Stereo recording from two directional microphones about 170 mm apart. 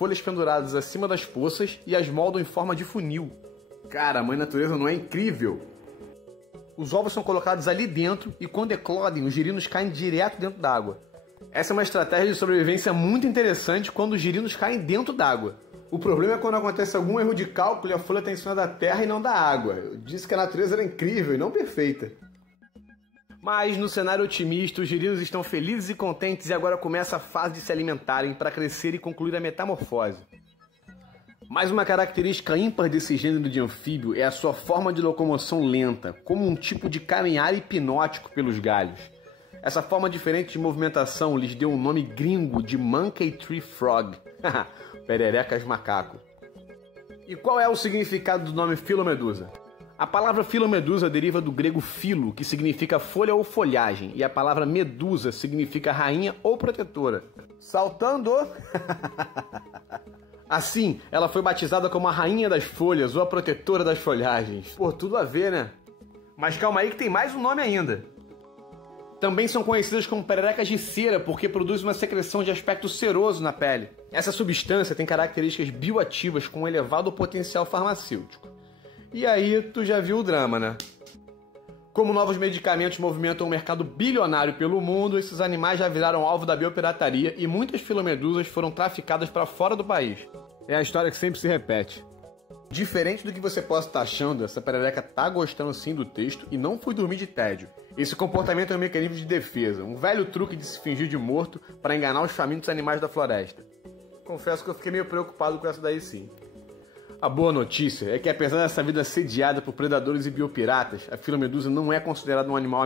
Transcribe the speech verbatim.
folhas penduradas acima das poças e as moldam em forma de funil. Cara, a mãe natureza não é incrível? Os ovos são colocados ali dentro e quando eclodem, os girinos caem direto dentro d'água. Essa é uma estratégia de sobrevivência muito interessante quando os girinos caem dentro d'água. O problema é quando acontece algum erro de cálculo e a folha está em cima da terra e não da água. Eu disse que a natureza era incrível e não perfeita. Mas no cenário otimista, os girinos estão felizes e contentes e agora começa a fase de se alimentarem para crescer e concluir a metamorfose. Mais uma característica ímpar desse gênero de anfíbio é a sua forma de locomoção lenta, como um tipo de caminhar hipnótico pelos galhos. Essa forma diferente de movimentação lhes deu o um nome gringo de Monkey Tree Frog, pererecas macaco. E qual é o significado do nome Filomedusa? A palavra filomedusa deriva do grego filo, que significa folha ou folhagem, e a palavra medusa significa rainha ou protetora. Saltando! Assim, ela foi batizada como a rainha das folhas ou a protetora das folhagens. Pô, tudo a ver, né? Mas calma aí que tem mais um nome ainda. Também são conhecidas como pererecas de cera porque produzem uma secreção de aspecto ceroso na pele. Essa substância tem características bioativas com um elevado potencial farmacêutico. E aí, tu já viu o drama, né? Como novos medicamentos movimentam um mercado bilionário pelo mundo, esses animais já viraram alvo da biopirataria e muitas filomedusas foram traficadas para fora do país. É a história que sempre se repete. Diferente do que você possa estar achando, essa perereca tá gostando sim do texto e não foi dormir de tédio. Esse comportamento é um mecanismo de defesa, um velho truque de se fingir de morto para enganar os famintos animais da floresta. Confesso que eu fiquei meio preocupado com essa daí sim. A boa notícia é que apesar dessa vida assediada por predadores e biopiratas, a filomedusa não é considerada um animal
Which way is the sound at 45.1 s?
25° left (ahead or behind).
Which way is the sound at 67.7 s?
20° left (ahead or behind).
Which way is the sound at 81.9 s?
25° left (ahead or behind).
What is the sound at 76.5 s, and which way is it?
A man's voice, 25° left (ahead or behind).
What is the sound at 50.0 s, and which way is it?
A man's voice, 35° left (ahead or behind).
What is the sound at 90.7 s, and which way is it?
Speech, 30° left (ahead or behind).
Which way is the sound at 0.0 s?
20° left (ahead or behind).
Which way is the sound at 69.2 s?
25° left (ahead or behind).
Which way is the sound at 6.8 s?
20° left (ahead or behind).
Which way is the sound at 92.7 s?
20° left (ahead or behind).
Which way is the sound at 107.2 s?
30° left (ahead or behind).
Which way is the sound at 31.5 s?
25° left (ahead or behind).